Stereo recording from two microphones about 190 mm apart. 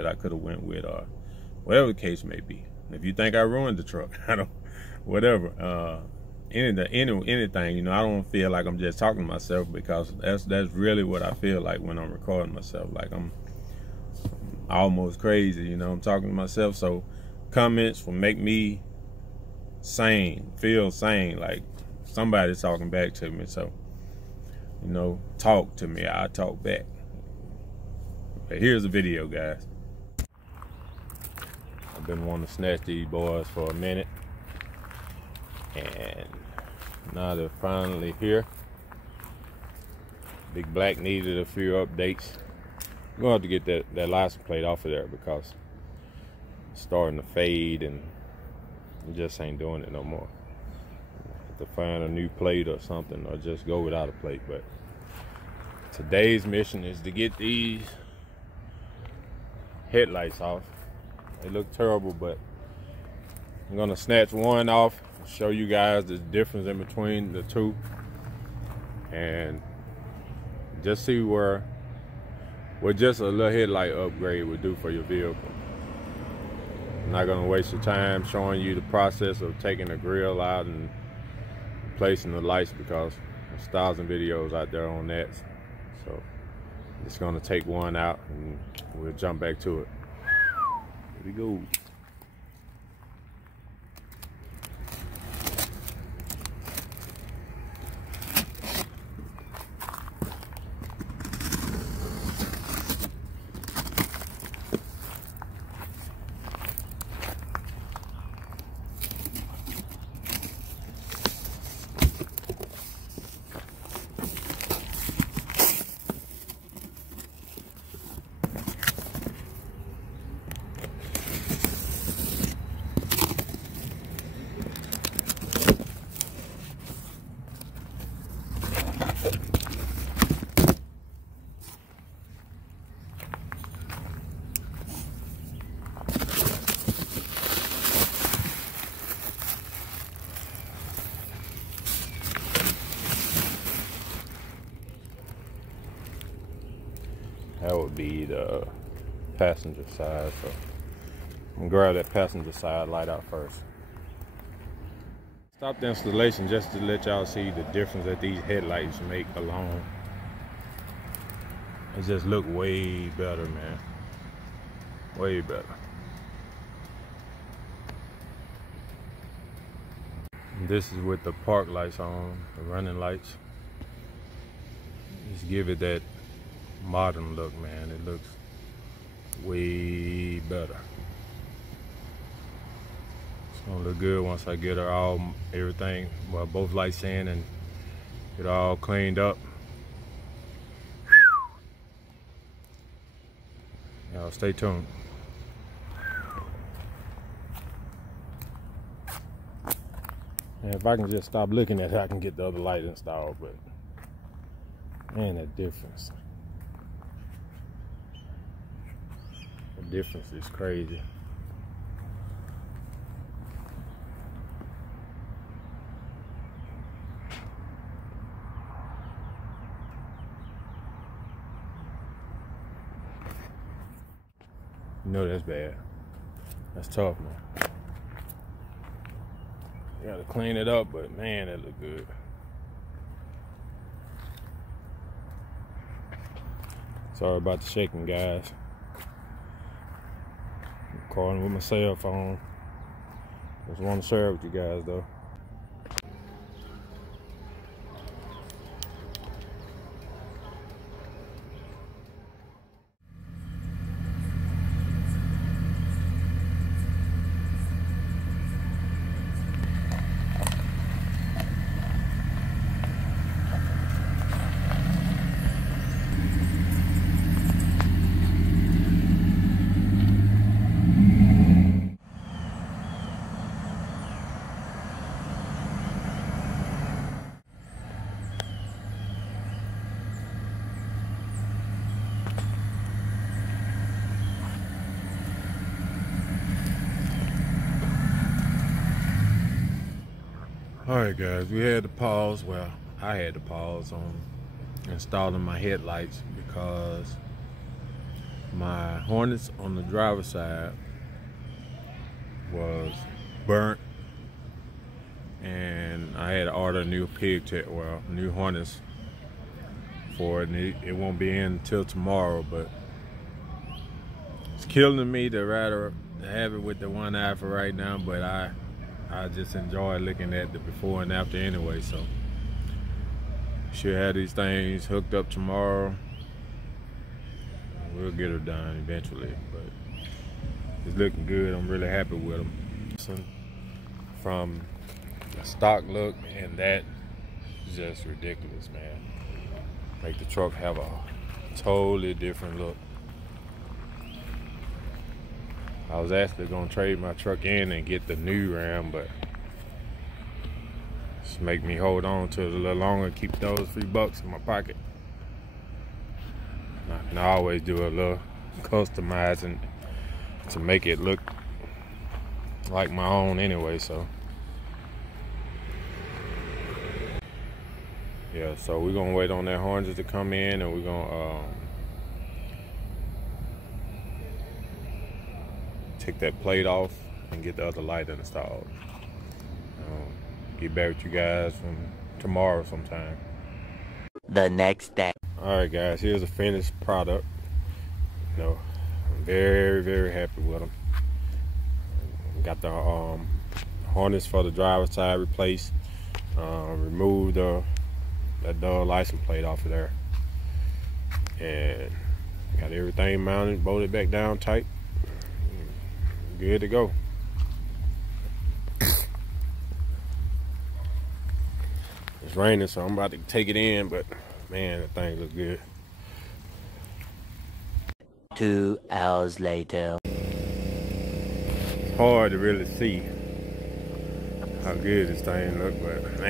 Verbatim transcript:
that I could have went with, or whatever the case may be. If you think I ruined the truck, I don't, whatever, uh, any, any, anything, you know, I don't feel like I'm just talking to myself, because that's, that's really what I feel like when I'm recording myself. Like I'm almost crazy, you know, I'm talking to myself. So comments will make me sane, feel sane, like somebody's talking back to me. So, you know, talk to me, I talk back. But here's the video, guys. I've been wanting to snatch these boys for a minute, and now they're finally here. Big Black needed a few updates. I'm gonna have to get that, that license plate off of there, because it's starting to fade and it just ain't doing it no more. Have to find a new plate or something, or just go without a plate. But today's mission is to get these headlights off. They look terrible, but I'm gonna snatch one off, show you guys the difference in between the two, and just see where what just a little headlight upgrade would do for your vehicle. I'm not gonna waste your time showing you the process of taking the grill out and replacing the lights, because there's a thousand videos out there on that. So it's gonna take one out and we'll jump back to it. Here we go. That would be the passenger side, so I'm gonna grab that passenger side light out first. Stop the installation just to let y'all see the difference that these headlights make alone. It just look way better, man. Way better. And this is with the park lights on, the running lights. Just give it that modern look, man. It looks way better. It's gonna look good once I get her all, everything, well, both lights in and get it all cleaned up. Y'all stay tuned. And if I can just stop looking at it, I can get the other light installed, but man, that difference. The difference is crazy. You know that's bad. That's tough, man. You gotta clean it up, but man, that look good. Sorry about the shaking, guys. I'm calling with my cell phone. Just want to share it with you guys, though. Alright guys, we had to pause, well, I had to pause on installing my headlights because my Hornets on the driver's side was burnt, and I had to order a new pigtail, well, new Hornets for it, and it, it won't be in until tomorrow, but it's killing me to rather have it with the one eye for right now, but I I just enjoy looking at the before and after anyway, so should have these things hooked up tomorrow. We'll get her done eventually, but it's looking good. I'm really happy with them. So from the stock look, and that is just ridiculous, man. Make the truck have a totally different look. I was actually gonna trade my truck in and get the new Ram, but just make me hold on to it a little longer and keep those three bucks in my pocket. I can always do a little customizing to make it look like my own anyway, so. Yeah, so we're gonna wait on that Hornets to come in, and we're gonna um, take that plate off and get the other light installed. Um, get back with you guys from tomorrow sometime. The next day. Alright guys, here's a finished product. You know, I'm very, very happy with them. Got the um, Hornets for the driver's side replaced. Uh, removed the, the license plate off of there. And got everything mounted, bolted back down tight. Good to go. It's raining, so I'm about to take it in, but man, that thing looks good. Two hours later. It's hard to really see how good this thing looks, but man.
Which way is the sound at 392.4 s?
5° right (ahead or behind).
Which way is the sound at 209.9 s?
10° left (ahead or behind).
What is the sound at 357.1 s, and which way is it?
Speech, 5° left (ahead or behind).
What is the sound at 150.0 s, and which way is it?
Speech, 5° right (ahead or behind).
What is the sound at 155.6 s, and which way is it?
Speech, centre (ahead or behind).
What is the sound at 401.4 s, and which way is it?
Speech, centre (ahead or behind).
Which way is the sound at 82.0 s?
5° right (ahead or behind).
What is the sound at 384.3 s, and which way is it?
Speech, centre (ahead or behind).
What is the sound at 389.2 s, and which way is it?
Speech, centre (ahead or behind).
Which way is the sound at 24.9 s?
5° left (ahead or behind).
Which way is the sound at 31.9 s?
Centre (ahead or behind).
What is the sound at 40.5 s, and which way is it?
Speech, centre (ahead or behind).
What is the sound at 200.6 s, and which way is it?
Speech, 20° left (ahead or behind).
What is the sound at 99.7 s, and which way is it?
Walk, 5° right (ahead or behind).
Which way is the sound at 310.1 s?
5° right (ahead or behind).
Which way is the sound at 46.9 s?
5° left (ahead or behind).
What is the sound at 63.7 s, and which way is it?
Speech, centre (ahead or behind).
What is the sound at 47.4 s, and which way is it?
Speech, 5° left (ahead or behind).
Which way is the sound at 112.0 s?
60° right (ahead or behind).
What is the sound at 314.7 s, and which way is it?
Speech, centre (ahead or behind).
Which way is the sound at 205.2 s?
20° left (ahead or behind).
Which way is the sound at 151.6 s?
5° right (ahead or behind).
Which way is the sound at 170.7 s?
5° right (ahead or behind).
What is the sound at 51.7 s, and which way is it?
Speech, 5° left (ahead or behind).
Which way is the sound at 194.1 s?
10° right (ahead or behind).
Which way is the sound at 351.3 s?
5° right (ahead or behind).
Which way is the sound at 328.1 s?
Centre (ahead or behind).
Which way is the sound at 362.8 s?
20° left (ahead or behind).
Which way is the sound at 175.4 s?
Centre (ahead or behind).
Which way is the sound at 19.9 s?
Centre (ahead or behind).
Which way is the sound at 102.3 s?
20° right (ahead or behind).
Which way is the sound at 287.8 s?
10° right (ahead or behind).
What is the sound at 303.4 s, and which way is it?
Speech, centre (ahead or behind).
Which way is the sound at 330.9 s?
10° left (ahead or behind).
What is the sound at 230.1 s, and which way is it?
Speech, centre (ahead or behind).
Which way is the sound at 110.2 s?
55° right (ahead or behind).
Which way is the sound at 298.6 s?
Centre (ahead or behind).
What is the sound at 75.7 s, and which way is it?
Vehicle, 40° left (ahead or behind).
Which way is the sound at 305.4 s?
Centre (ahead or behind).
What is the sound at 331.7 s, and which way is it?
Speech, 5° left (ahead or behind).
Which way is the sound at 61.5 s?
10° right (ahead or behind).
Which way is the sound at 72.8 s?
5° right (ahead or behind).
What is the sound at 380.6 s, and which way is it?
Speech, 10° left (ahead or behind).